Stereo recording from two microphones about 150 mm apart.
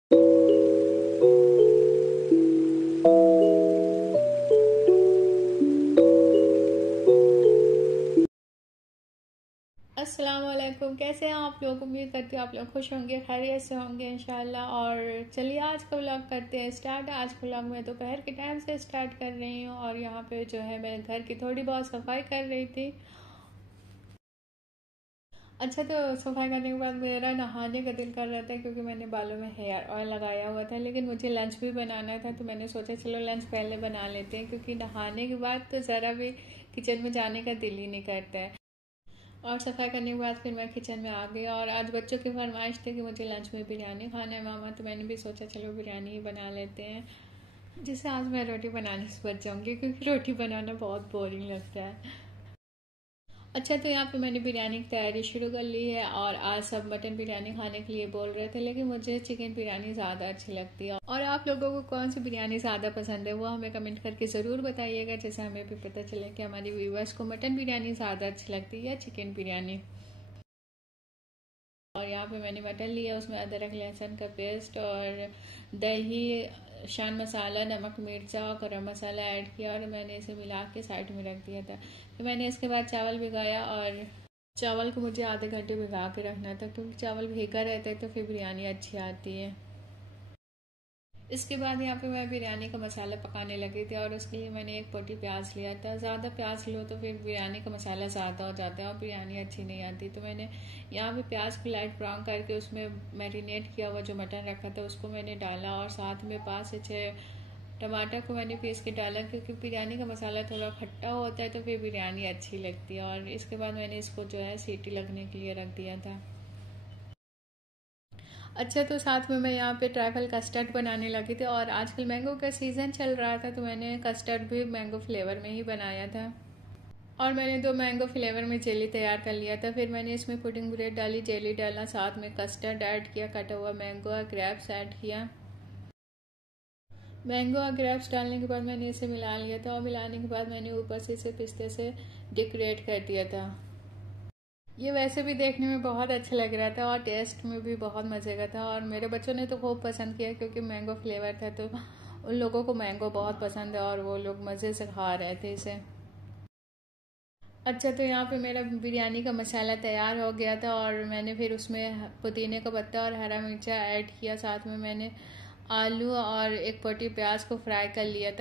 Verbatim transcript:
अस्सलाम वालेकुम, कैसे हैं आप लोग। उम्मीद करती हूँ आप लोग खुश होंगे, खैरियत से होंगे इंशाल्लाह। और चलिए आज का व्लॉग करते हैं स्टार्ट। आज का व्लॉग मैं दोपहर के टाइम से स्टार्ट कर रही हूँ और यहाँ पे जो है मैं घर की थोड़ी बहुत सफाई कर रही थी। अच्छा, तो सफाई करने के बाद मेरा नहाने का दिल कर रहा था क्योंकि मैंने बालों में हेयर ऑयल लगाया हुआ था, लेकिन मुझे लंच भी बनाना था तो मैंने सोचा चलो लंच पहले बना लेते हैं, क्योंकि नहाने के बाद तो ज़रा भी किचन में जाने का दिल ही नहीं करता है। और सफाई करने के बाद फिर मैं किचन में आ गई और आज बच्चों की फरमाइश थी कि मुझे लंच में बिरयानी खाना है मामा, तो मैंने भी सोचा चलो बिरयानी ही बना लेते हैं, जिससे आज मैं रोटी बनाने से बच जाऊँगी क्योंकि रोटी बनाना बहुत बोरिंग लगता है। अच्छा, तो यहाँ पे मैंने बिरयानी की तैयारी शुरू कर ली है और आज सब मटन बिरयानी खाने के लिए बोल रहे थे, लेकिन मुझे चिकन बिरयानी ज़्यादा अच्छी लगती है। और आप लोगों को कौन सी बिरयानी ज़्यादा पसंद है वो हमें कमेंट करके ज़रूर बताइएगा, जैसे हमें भी पता चले कि हमारी व्यूअर्स को मटन बिरयानी ज़्यादा अच्छी लगती है या चिकन बिरयानी। और यहाँ पे मैंने मटन लिया, उसमें अदरक लहसुन का पेस्ट और दही, शान मसाला, नमक, मिर्चा और गरम मसाला ऐड किया और मैंने इसे मिला के साइड में रख दिया था। फिर मैंने इसके बाद चावल भिगाया और चावल को मुझे आधे घंटे भिगा के रखना था क्योंकि चावल भीगा रहता है तो फिर बिरयानी अच्छी आती है। इसके बाद यहाँ पे मैं बिरयानी का मसाला पकाने लगी थी और उसके लिए मैंने एक पोटी प्याज लिया था। ज़्यादा प्याज लो तो फिर बिरयानी का मसाला ज़्यादा हो जाता है और बिरयानी अच्छी नहीं आती, तो मैंने यहाँ पे प्याज को लाइट ब्राउन करके उसमें मैरिनेट किया हुआ जो मटन रखा था उसको मैंने डाला और साथ में पाँच से छः टमाटर को मैंने पीस के डाला, क्योंकि बिरयानी का मसाला थोड़ा खट्टा होता है तो फिर बिरयानी अच्छी लगती है। और इसके बाद मैंने इसको जो है सीटी लगने के लिए रख दिया था। अच्छा, तो साथ में मैं यहाँ पे ट्राइफल कस्टर्ड बनाने लगी थी और आजकल मैंगो का सीज़न चल रहा था तो मैंने कस्टर्ड भी मैंगो फ्लेवर में ही बनाया था। और मैंने दो मैंगो फ्लेवर में जेली तैयार कर लिया था। फिर मैंने इसमें पुडिंग ब्रेड डाली, जेली डाला, साथ में कस्टर्ड ऐड किया, कटा हुआ मैंगो और ग्रेप्स ऐड किया। मैंगो और ग्रेप्स डालने के बाद मैंने इसे मिला लिया था और मिलाने के बाद मैंने ऊपर से इसे पिस्ते से डेकोरेट कर दिया था। ये वैसे भी देखने में बहुत अच्छा लग रहा था और टेस्ट में भी बहुत मज़े का था और मेरे बच्चों ने तो खूब पसंद किया क्योंकि मैंगो फ्लेवर था तो उन लोगों को मैंगो बहुत पसंद है और वो लोग मज़े से खा रहे थे इसे। अच्छा, तो यहाँ पे मेरा बिरयानी का मसाला तैयार हो गया था और मैंने फिर उसमें पुदीने का पत्ता और हरा मिर्चा ऐड किया, साथ में मैंने आलू और एक पोटी प्याज को फ्राई कर लिया था।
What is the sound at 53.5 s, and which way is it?
A woman's voice, 35° right (ahead or behind).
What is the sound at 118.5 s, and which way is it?
A woman's voice, 35° right (ahead or behind).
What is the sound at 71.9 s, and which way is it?
A woman's voice, 40° right (ahead or behind).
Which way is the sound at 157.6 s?
35° right (ahead or behind).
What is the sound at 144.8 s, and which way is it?
A woman's voice, 30° right (ahead or behind).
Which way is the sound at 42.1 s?
40° right (ahead or behind).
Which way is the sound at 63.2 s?
35° right (ahead or behind).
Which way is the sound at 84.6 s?
40° right (ahead or behind).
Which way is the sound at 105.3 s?
45° right (ahead or behind).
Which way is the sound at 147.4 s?
30° right (ahead or behind).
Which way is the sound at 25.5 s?
35° right (ahead or behind).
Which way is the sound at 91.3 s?
40° right (ahead or behind).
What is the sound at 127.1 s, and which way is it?
A woman's voice, 35° right (ahead or behind).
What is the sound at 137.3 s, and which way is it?
A woman's voice, 35° right (ahead or behind).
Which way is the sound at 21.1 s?
45° right (ahead or behind).